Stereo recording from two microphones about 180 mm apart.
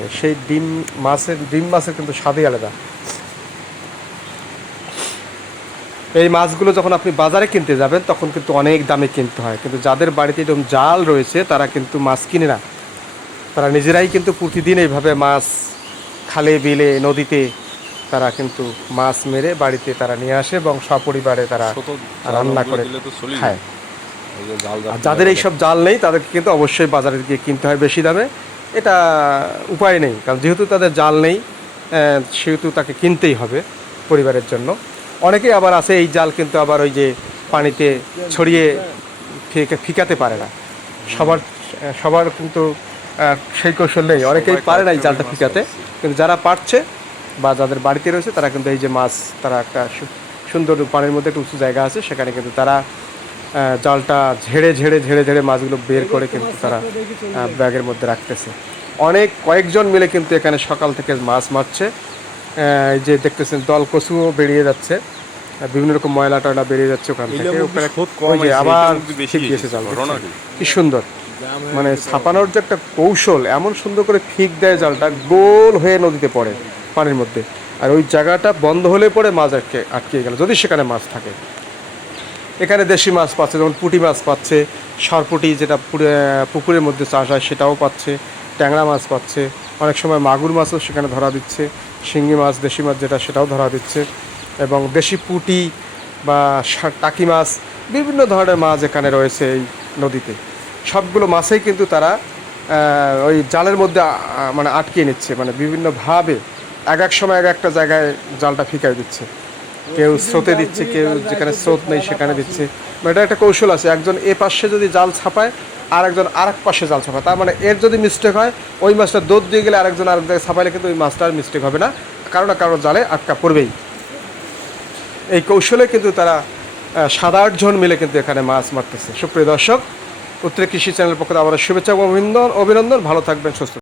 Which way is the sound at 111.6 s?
5° left (ahead or behind).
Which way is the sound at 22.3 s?
Centre (ahead or behind).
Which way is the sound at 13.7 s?
5° right (ahead or behind).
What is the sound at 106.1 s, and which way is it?
Speech, 10° left (ahead or behind).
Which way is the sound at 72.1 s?
Centre (ahead or behind).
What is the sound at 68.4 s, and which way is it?
Speech, centre (ahead or behind).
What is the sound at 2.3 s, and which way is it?
Speech, 5° right (ahead or behind).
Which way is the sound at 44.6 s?
Centre (ahead or behind).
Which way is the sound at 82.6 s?
5° right (ahead or behind).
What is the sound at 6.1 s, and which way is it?
Speech, 5° left (ahead or behind).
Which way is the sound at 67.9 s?
15° right (ahead or behind).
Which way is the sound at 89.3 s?
5° right (ahead or behind).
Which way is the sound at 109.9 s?
Centre (ahead or behind).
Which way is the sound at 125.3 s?
5° left (ahead or behind).